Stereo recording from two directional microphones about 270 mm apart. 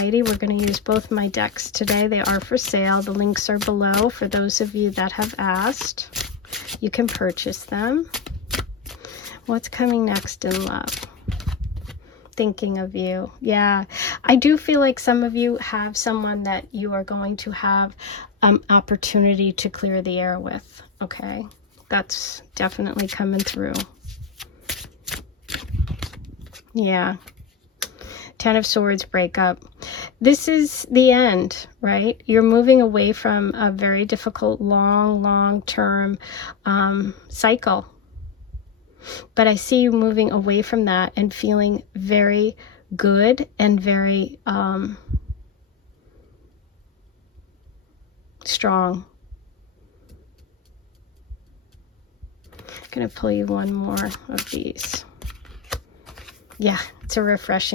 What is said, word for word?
We're going to use both my decks today. They are for sale. The links are below for those of you that have asked. You can purchase them. What's coming next in love? Thinking of you. Yeah, I do feel like some of you have someone that you are going to have um, opportunity to clear the air with. Okay, that's definitely coming through. Yeah. Ten of Swords breakup. This is the end, right? You're moving away from a very difficult, long, long-term um, cycle. But I see you moving away from that and feeling very good and very um, strong. I'm going to pull you one more of these. Yeah, it's a refreshing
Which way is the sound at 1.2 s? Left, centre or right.
Centre.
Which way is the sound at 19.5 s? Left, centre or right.
Left.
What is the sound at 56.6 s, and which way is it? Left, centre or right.
A woman's voice, centre.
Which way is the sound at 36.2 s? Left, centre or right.
Centre.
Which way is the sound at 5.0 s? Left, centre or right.
Centre.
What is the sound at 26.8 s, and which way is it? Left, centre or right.
Speech, centre.